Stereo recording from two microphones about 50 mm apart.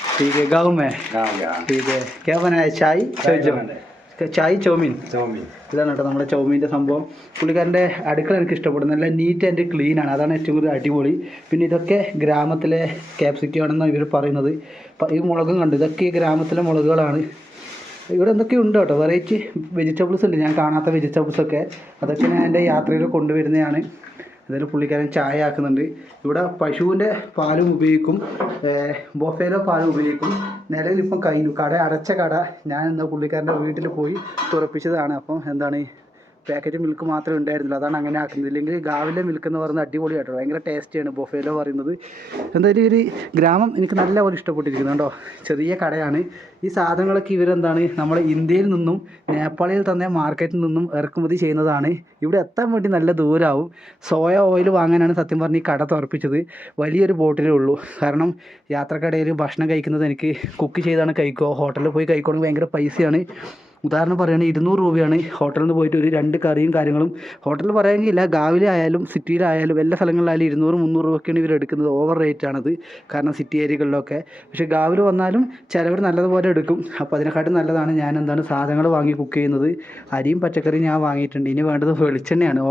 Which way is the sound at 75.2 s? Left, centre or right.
Right.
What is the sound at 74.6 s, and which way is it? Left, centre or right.
Speech, right.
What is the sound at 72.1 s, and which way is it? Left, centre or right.
Speech, right.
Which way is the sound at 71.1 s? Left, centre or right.
Right.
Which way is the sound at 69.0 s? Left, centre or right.
Right.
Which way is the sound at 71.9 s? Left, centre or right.
Right.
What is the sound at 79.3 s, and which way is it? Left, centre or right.
A man's voice, left.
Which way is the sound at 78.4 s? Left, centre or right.
Left.